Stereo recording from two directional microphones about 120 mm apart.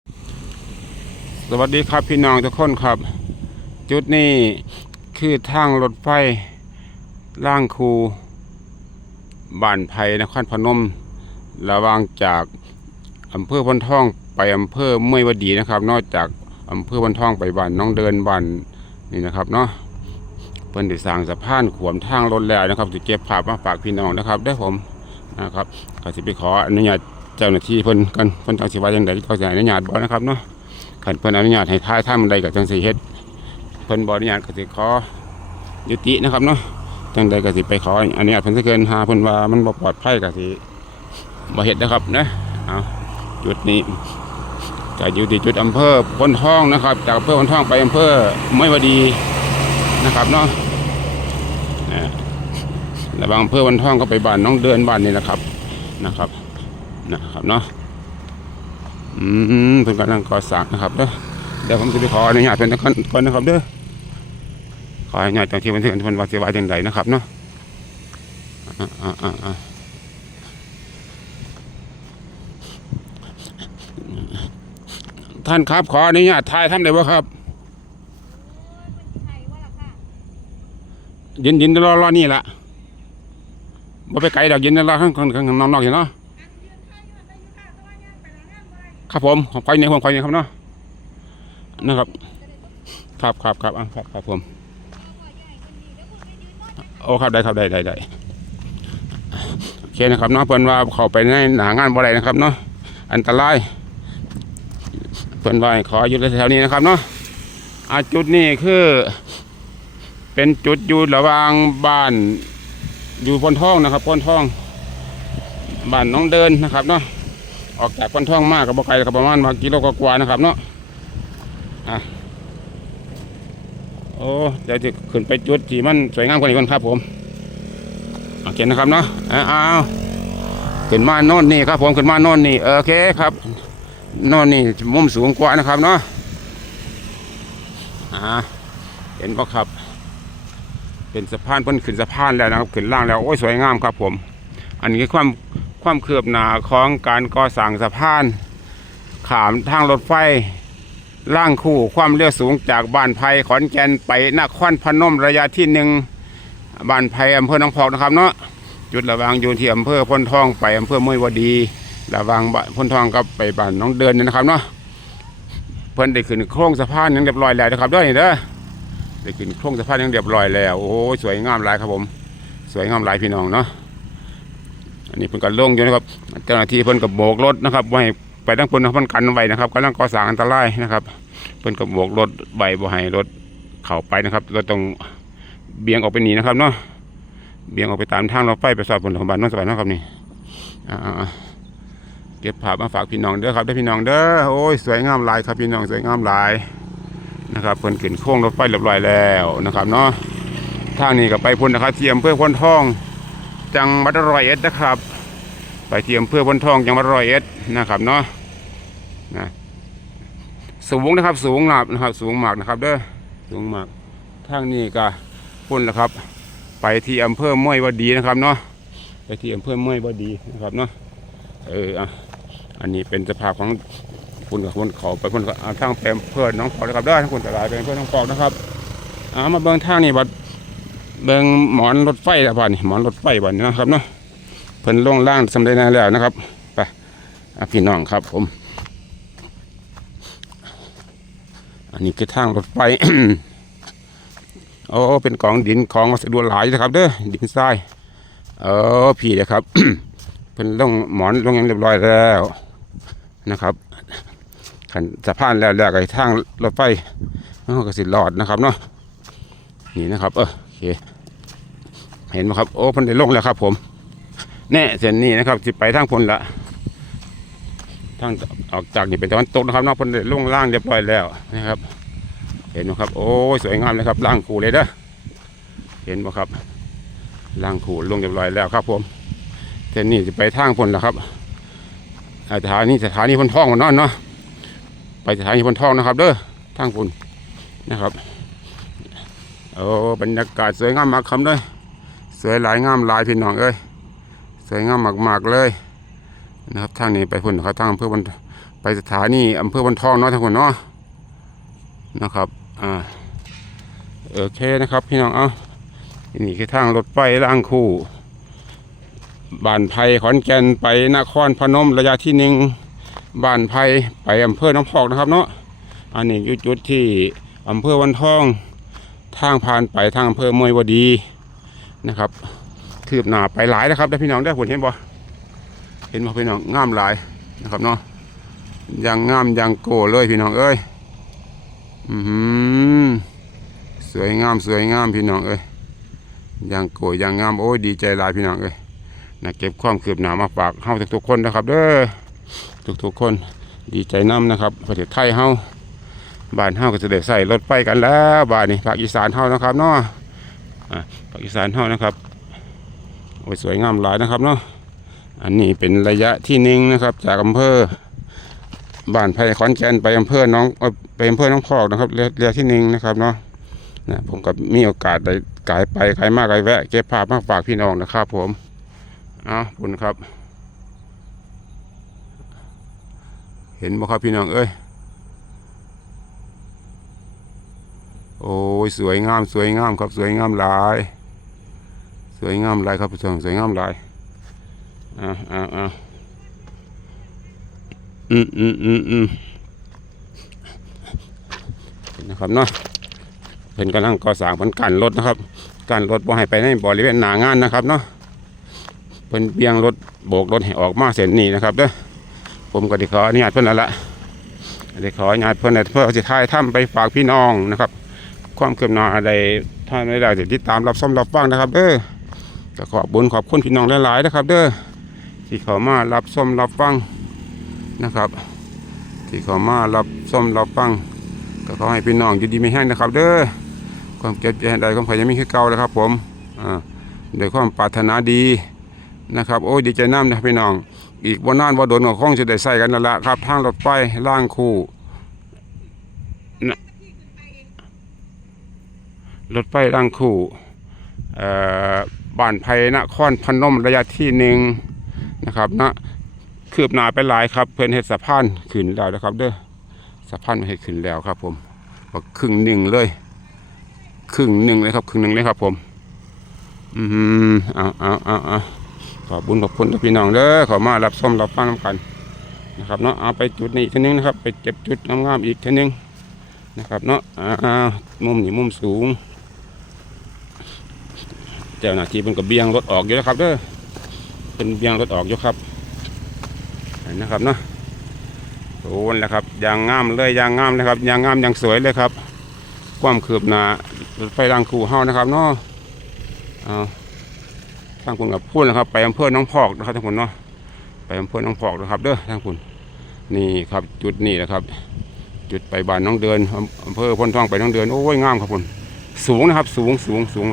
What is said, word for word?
สวัสดีครับพี่น้องทุกคนครับจุดนี้คือทางรถไฟล่างคูบ้านไผ่นครพนมระหว่างจากอำเภอพนทองไปอำเภอเมยวดีนะครับนอกจากอำเภอพนทองไปบ้านน้องเดินบ้านนี่นะครับเนาะเพิ่นได้สร้างสะพานขวมทางรถแล้วนะครับจะเก็บภาพมาฝากพี่น้องนะครับได้ผมนะครับก็สิไปขออนุญาตเจ้าหน้าที่เพิ่นกันเพิ่นจังสิว่าจังได๋เขาจะอนุญาตบ่นะครับเนาะคันเพิ่นอนุญาตให้ถ่ายทำใดก็จังสิเฮ็ดเพิ่นบ่อนุญาตก็สิขอยุตินะครับเนาะจังใดก็สิไปขออนุญาตเพิ่นซะเกินหาเพิ่นว่ามันบ่ปลอดภัยก็สิบ่เฮ็ดนะครับนะเอาจุดนี้ก็อยู่ที่จุดอำเภอพนทองนะครับจากอำเภอพนทองไปอำเภอเมยวดีนะครับเนาะระหว่างอำเภอพนทองก็ไปบ้านน้องเดินบ้านนี่นะครับนะครับนะครับเนาะอืมเพิ่นกำลังก่อสร้างนะครับเด้อเดี๋ยวผมจะไปขออนุญาตเพิ่นก่อนนะครับเด้อขออนุญาตจากที่เพิ่นเพิ่นว่าสิว่าจังไดนะครับเนาะอ่าๆๆท่านครับขออนุญาตถ่ายทำได้บ่ครับยินยินรอรอนี่ล่ะบ่ไปไกลดอกยินรอข้างข้างนอกๆอยู่เนาะครับผมขอไปเนี่ยผมไปเนี่ยครับเนาะนะครับครับครับครับครับครับผมโอ้ครับได้ครับได้ได้ได้โอเคนะครับเนาะเพิ่นว่าเข้าไปในหน้างานบ่ได้นะครับเนาะอันตรายเพิ่นว่าขออยู่แถวนี้นะครับเนาะอ่าจุดนี้คือเป็นจุดอยู่ระหว่างบ้านอยู่พนทองนะครับพนทองบ้านน้องเดินนะครับเนาะออกจากพนทองมากกับบ่ไกลกับประมาณกิโลกว่านะครับเนาะอ่ะโอ้เดี๋ยวจะขึ้นไปจุดที่มันสวยงามกว่านี้ก่อนครับผมโอเคนะครับเนาะอ้าวขึ้นมาโน่นนี่ครับผมขึ้นมาโน่นนี่โอเคครับโน่นนี่มุมสูงกว่านะครับเนาะอ่าเห็นป่ะครับเป็นสะพานเพิ่นขึ้นสะพานแล้วนะครับขึ้นล่างแล้วโอ้ยสวยงามครับผมอันนี้ความความคืบหน้าของการก่อสร้างสะพานข้ามทางรถไฟล่างคู่ความเร็วสูงจากบ้านไผ่ขอนแก่นไปนครพนมระยะที่หนึ่งบ้านไผ่อำเภอหนองพอกนะครับเนาะจุดระหว่างอยู่ที่อำเภอพนทองไปอำเภอเมยวดีระหว่างพนทองกับไปบ้านน้องเดินนะครับเนาะเพิ่นได้ขึ้นโครงสะพานอย่างเรียบร้อยแล้วนะครับด้วยเด้อได้ขึ้นโครงสะพานอย่างเรียบร้อยแล้วโอ้สวยงามหลายครับผมสวยงามหลายพี่น้องเนาะอันนี้เพิ่นก็ลงอยู่นะครับเจ้าหน้าที่เพิ่นก็โบกรถนะครับไว้ไปทั้งเพิ่นเพิ่นกันไว้นะครับกำลังก่อสร้างอันตรายนะครับเพิ่นก็โบกรถใบบ่ให้รถเข้าไปนะครับรถต้องเบี่ยงออกไปหนีนะครับเนาะเบี่ยงออกไปตามทางรถไฟไปซอยพนของบ้านโนนสวรรค์นะครับนี่อ่าเก็บภาพมาฝากพี่น้องเด้อครับได้พี่น้องเด้อโอ้ยสวยงามหลายครับพี่น้องสวยงามหลายนะครับเพิ่นขึ้นโค้งรถไฟเรียบร้อยแล้วนะครับเนาะทางนี้ก็ไปพุ่นนะครับที่อำเภอพนทองจังหวัดร้อยเอ็ดนะครับไปที่อำเภอพนทองจังหวัดร้อยเอ็ดนะครับเนาะนะสูงนะครับสูงนะครับสูงมากนะครับเด้อสูงมากทางนี้ก็พุ่นนะครับไปที่อำเภอเมยวดีนะครับเนาะไปที่อำเภอเมยวดีนะครับเนาะเอออ่ะอันนี้เป็นสภาพของพุ่นกับพุ่นเขาไปพุ่นกับทางแปมเพื่อนน้องปอกนะครับเด้อทั้งพุ่นตลาดเป็นเพื่อนน้องปอกนะครับอ่ามาเบิ้งทางนี่บัดเบิ้งหมอนรถไฟละบ้านหมอนรถไฟบ้านนะครับเนาะเพิ่นลงล่างสำเร็จแล้วนะครับไปพี่น้องครับผมอันนี้คือทางรถไฟ โอ้เป็นกองดินของวัสดุหลายนะครับเด้อดินทรายเออพี่เลยครับ เพิ่นลงหมอนลงอย่างเรียบร้อยแล้วนะครับ ขันสะพานแล้วแล้วก็ทางรถไฟมันก็สิหลอดนะครับเนาะนี่นะครับเออโอเคเห็นไหมครับโอ้เพิ่นได้ลงแล้วครับผมแน่เส้นนี้นะครับจะไปทางพลละทางออกจากนี่เป็นตะวันตกนะครับเนาะเพิ่นได้ลงล่างเรียบร้อยแล้วนะครับเห็นไหมครับโอ้สวยงามเลยครับล่างขู่เลยเด้อเห็นไหมครับล่างขู่ลงเรียบร้อยแล้วครับผมเส้นนี้จะไปทางพลละครับสถานีสถานีพลทองมันนั่นเนาะไปสถานีพลทองนะครับเด้อทางพลนะครับโอ้บรรยากาศสวยงามมากครับเลยสวยหลายงามหลายพี่น้องเอ้ยสวยงามมากๆเลยนะครับทางนี้ไปพุ่นนะครับทางอำเภอบนไปสถานีอำเภอบนทองเนาะทางคนเนาะนะครับอ่าโอเคนะครับพี่น้องเอ้านี่คือทางรถไฟรางคู่บ้านไผ่ขอนแก่นไปนครพนมระยะที่หนึ่งบ้านไผ่ไปอำเภอน้ำพอกนะครับเนาะอันนี้อยู่จุดที่อำเภอวันทองทางผ่านไปทางอำเภอเมยวดีนะครับคืบหน้าไปหลายนะครับได้พี่น้องได้ผลเห็นบ่เห็นบ่พี่น้องงามหลายนะครับเนาะยังงามยังโก้เลยพี่น้องเอ้ยอืมสวยงามสวยงามพี่น้องเอ้ยยังโก้ยังงามโอ้ยดีใจหลายพี่น้องเอ้ยนะเก็บความคืบหน้ามาฝากเฮาทุกๆคนนะครับเด้อทุกๆคนดีใจน้ำนะครับประเทศไทยเฮาบ้านเฮาก็จะได้ใส่รถไฟกันแล้วบ้านนี้ภาคอีสานเฮานะครับเนาะอ่าภาคอีสานเฮานะครับโอ้ยสวยงามหลายนะครับเนาะอันนี้เป็นระยะที่หนึ่งนะครับจากอำเภอบ้านไผ่ขอนแก่นไปอำเภอน้องไปอำเภอน้องพอกนะครับระยะที่หนึ่งนะครับเนาะนะผมก็มีโอกาสได้ไกลไปไกลมากไกลแวะเก็บภาพมาฝากพี่น้องนะครับผมเอาขอบคุณครับเห็นบ่ครับพี่น้องเอ้ยโอ้ยสวยงามสวยงามครับสวยงามหลายสวยงามหลายครับผู้ชมสวยงามหลายอ่าอ่าอ่าอืมอืมอืมอืมนะครับเนาะเป็นกำลังก่อสร้างเป็นการรถนะครับการรถบ่ให้ไปในบริเวณหน้างานนะครับเนาะเป็นเบี่ยงรถโบกรถให้ออกมาเส้นนี้นะครับเด้อผมก็ได้ขออนุญาตเพิ่นแล้วละได้ขออนุญาตเพิ่นเพื่อจะถ่ายทำไปฝากพี่น้องนะครับความคืบหน้าอะไรท่านไม่ได้ติดตามรับชมรับฟังนะครับเด้อก็ขอบบุญขอบคุณพี่น้องหลายๆนะครับเด้อที่เข้ามารับชมรับฟังนะครับที่เข้ามารับชมรับฟังก็ขอให้พี่น้องอยู่ดีไม่แห้งนะครับเด้อความเก็บใจใดความพยายามมีคือเก่าเลยครับผมอ่าโดยความปรารถนาดีนะครับโอ้ยดีใจน้ำนะพี่น้องอีกวันนานว่าโดนกับข้องจะได้ใส่กันนั่นแหละครับทางรถไฟล่างคู่รถไฟล่างคู่บ้านไผ่นครพนมระยะที่หนึ่งนะครับนะคืบหน้าไปหลายครับเพื่อนเฮ็ดสะพานขึ้นแล้วนะครับเด้อสะพานมาเฮ็ดขึ้นแล้วครับผมว่าครึ่งหนึ่งเลยครึ่งหนึ่งเลยครับครึ่งหนึ่งเลยครับผมอืมเอาเอาเอาเอาขอบบุญขอบคุณพี่น้องเด้อขอมารับชมรับฟังน้ำกันนะครับเนาะเอาไปจุดนี้ทีนึงนะครับไปเก็บจุดงามๆอีกทีนึงนะครับเนาะอ่ามุมนี่มุมสูงเจ้าหน้าที่เป็นกับเบียงรถออกอยู่แล้วครับเด้อเป็นเบียงรถออกอยู่ครับนะครับเนาะโอ้นแหละครับยางงามเลยยางงามนะครับยางงามยางสวยเลยครับความคืบหน้ารถไฟรางคู่เฮานะครับเนาะเอาทางคุณกับพูดนะครับไปอำเภอน้องพอกนะครับทางคุณเนาะไปอำเภอน้องพอกนะครับเด้อทางคุณนี่ครับจุดนี้นะครับจุดไปบ้านน้องเดินอำเภอพ้นทองไปน้องเดินโอ้ยงามครับคุณสูงนะครับสูงสูงสูง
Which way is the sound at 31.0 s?
30° left (ahead or behind).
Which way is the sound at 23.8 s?
40° left (ahead or behind).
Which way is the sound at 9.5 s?
30° left (ahead or behind).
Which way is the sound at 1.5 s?
35° left (ahead or behind).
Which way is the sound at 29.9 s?
25° left (ahead or behind).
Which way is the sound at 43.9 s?
25° left (ahead or behind).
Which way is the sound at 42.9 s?
20° left (ahead or behind).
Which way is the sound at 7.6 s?
30° left (ahead or behind).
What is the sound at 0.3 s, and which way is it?
Vehicle, 50° left (ahead or behind).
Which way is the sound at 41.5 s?
55° left (ahead or behind).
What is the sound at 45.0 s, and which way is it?
Speech, 50° left (ahead or behind).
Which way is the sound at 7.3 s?
15° left (ahead or behind).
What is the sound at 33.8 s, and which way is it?
Speech, 35° left (ahead or behind).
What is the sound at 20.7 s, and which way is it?
Speech, 30° left (ahead or behind).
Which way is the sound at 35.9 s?
70° left (ahead or behind).